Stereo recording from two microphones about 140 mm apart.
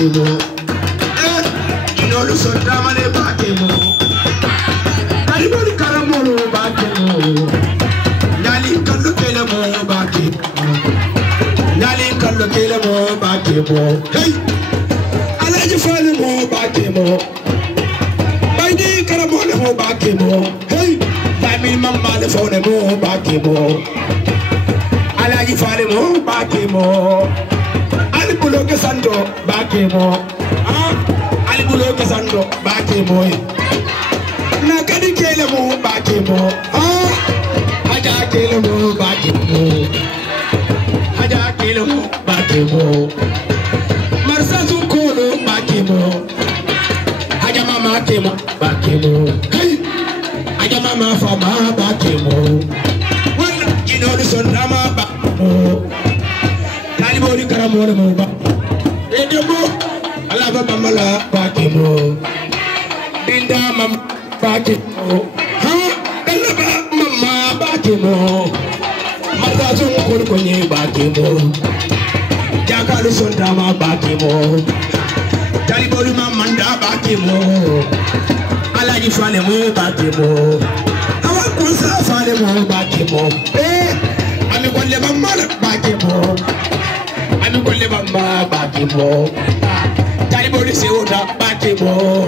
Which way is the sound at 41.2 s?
35° right (ahead or behind).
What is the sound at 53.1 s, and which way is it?
Music, 45° right (ahead or behind).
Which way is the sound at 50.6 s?
40° right (ahead or behind).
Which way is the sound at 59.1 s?
45° right (ahead or behind).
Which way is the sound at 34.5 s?
25° right (ahead or behind).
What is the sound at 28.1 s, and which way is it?
Speech, 5° right (ahead or behind).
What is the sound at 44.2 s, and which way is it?
Music, 40° right (ahead or behind).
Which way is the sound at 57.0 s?
45° right (ahead or behind).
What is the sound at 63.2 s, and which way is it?
Music, 40° right (ahead or behind).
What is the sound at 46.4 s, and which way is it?
Music, 40° right (ahead or behind).